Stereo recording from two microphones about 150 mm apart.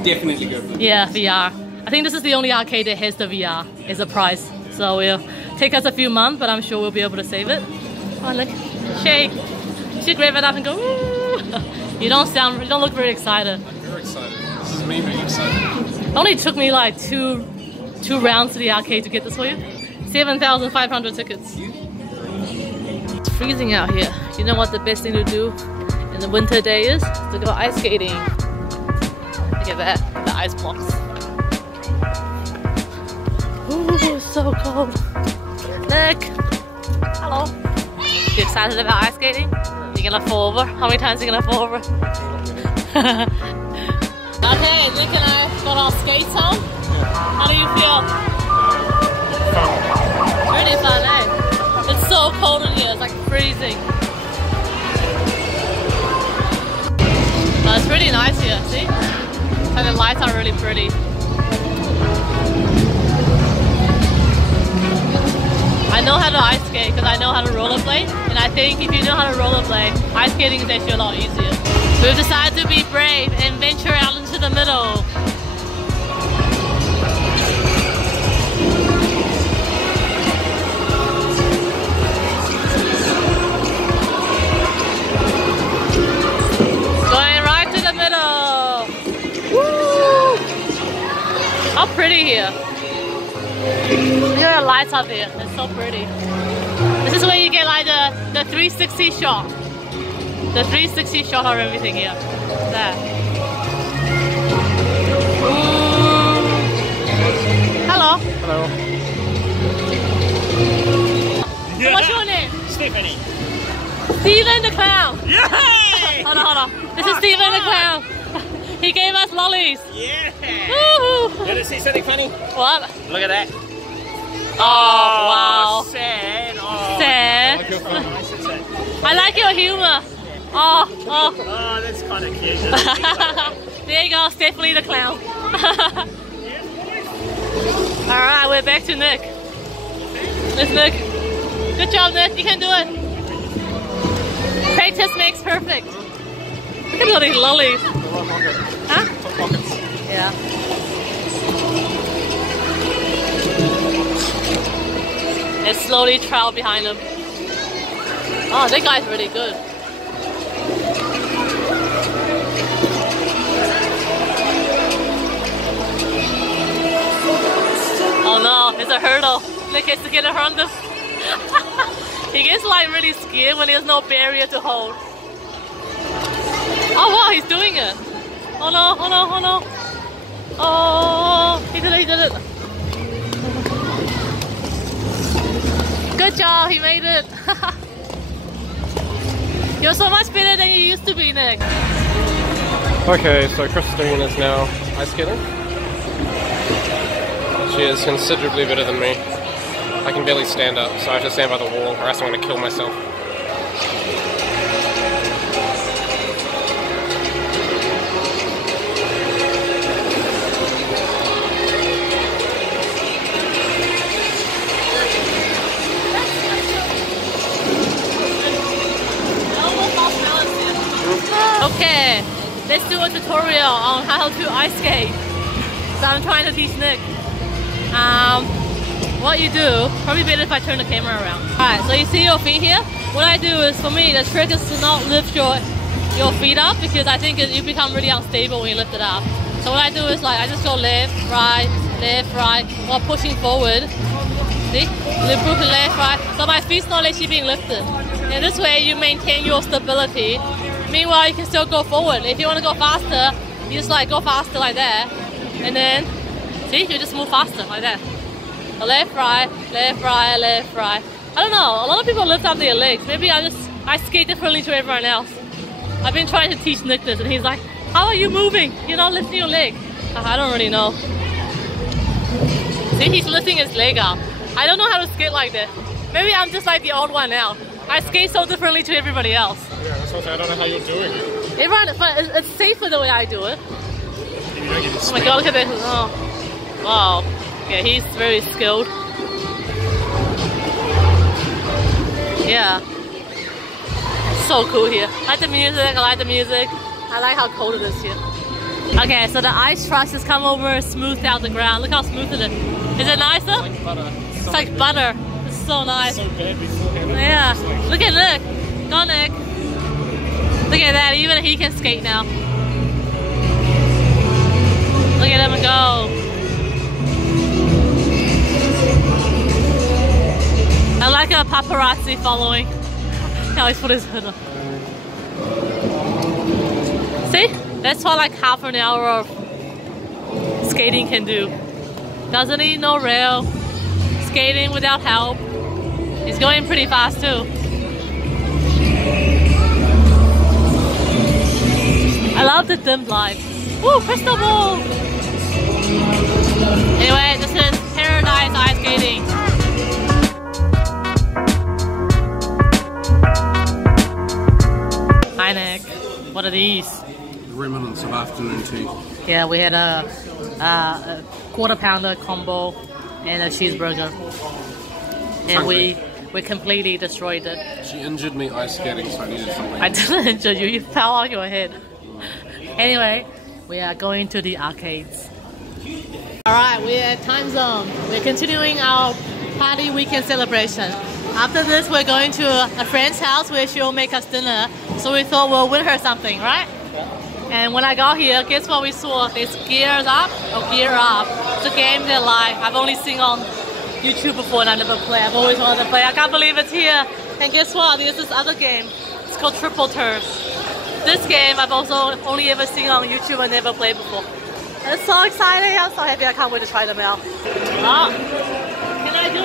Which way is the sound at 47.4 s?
45° right (ahead or behind).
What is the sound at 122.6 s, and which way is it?
Speech, 5° right (ahead or behind).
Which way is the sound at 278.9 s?
5° right (ahead or behind).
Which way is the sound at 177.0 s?
10° right (ahead or behind).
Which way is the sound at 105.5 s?
10° right (ahead or behind).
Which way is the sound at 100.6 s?
10° right (ahead or behind).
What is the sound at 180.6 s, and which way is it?
Speech, 10° right (ahead or behind).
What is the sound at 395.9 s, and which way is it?
Speech, 10° right (ahead or behind).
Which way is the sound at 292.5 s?
10° right (ahead or behind).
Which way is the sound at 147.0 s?
10° right (ahead or behind).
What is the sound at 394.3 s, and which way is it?
Speech, 5° right (ahead or behind).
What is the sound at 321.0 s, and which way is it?
Speech, 10° right (ahead or behind).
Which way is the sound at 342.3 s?
10° right (ahead or behind).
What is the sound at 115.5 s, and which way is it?
Laughter, 35° right (ahead or behind).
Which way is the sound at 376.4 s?
30° left (ahead or behind).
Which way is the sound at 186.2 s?
20° right (ahead or behind).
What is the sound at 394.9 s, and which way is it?
A woman's voice, 20° right (ahead or behind).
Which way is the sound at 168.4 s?
10° right (ahead or behind).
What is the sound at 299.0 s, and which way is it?
A woman's voice, 10° right (ahead or behind).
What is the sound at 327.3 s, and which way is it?
Speech, 5° right (ahead or behind).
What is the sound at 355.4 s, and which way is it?
Music, 10° right (ahead or behind).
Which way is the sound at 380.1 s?
5° right (ahead or behind).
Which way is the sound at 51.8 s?
35° right (ahead or behind).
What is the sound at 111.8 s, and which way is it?
Speech, 50° right (ahead or behind).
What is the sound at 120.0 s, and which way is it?
Speech, 60° right (ahead or behind).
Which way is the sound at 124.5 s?
5° right (ahead or behind).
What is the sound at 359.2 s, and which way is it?
Speech, 15° right (ahead or behind).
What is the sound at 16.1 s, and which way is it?
A woman's voice, 10° right (ahead or behind).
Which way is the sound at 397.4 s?
35° right (ahead or behind).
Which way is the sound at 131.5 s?
10° left (ahead or behind).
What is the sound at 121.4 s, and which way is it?
Speech, 60° right (ahead or behind).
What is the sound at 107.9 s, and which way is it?
Music, 15° right (ahead or behind).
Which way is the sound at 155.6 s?
5° right (ahead or behind).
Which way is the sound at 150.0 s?
20° right (ahead or behind).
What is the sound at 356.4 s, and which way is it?
Speech, 10° right (ahead or behind).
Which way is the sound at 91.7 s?
5° right (ahead or behind).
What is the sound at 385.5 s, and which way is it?
Speech, 15° right (ahead or behind).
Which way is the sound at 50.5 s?
30° right (ahead or behind).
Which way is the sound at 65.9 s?
Centre (ahead or behind).